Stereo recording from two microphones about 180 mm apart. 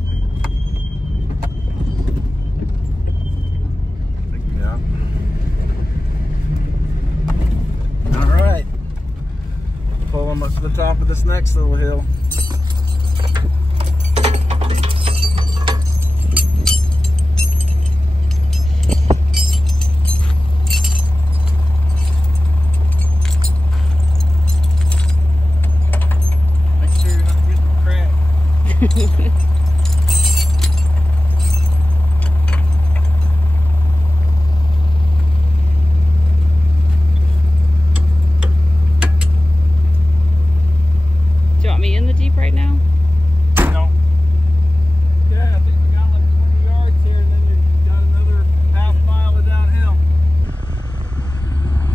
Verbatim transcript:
Thank you, yeah. All right. Pulling up to the top of this next little hill.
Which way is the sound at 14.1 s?
35° right (ahead or behind).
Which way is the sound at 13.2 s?
25° right (ahead or behind).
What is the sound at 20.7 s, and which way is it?
Keys jangling, centre (ahead or behind).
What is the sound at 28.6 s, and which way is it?
Vehicle, 5° left (ahead or behind).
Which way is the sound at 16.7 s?
5° left (ahead or behind).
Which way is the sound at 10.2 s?
15° left (ahead or behind).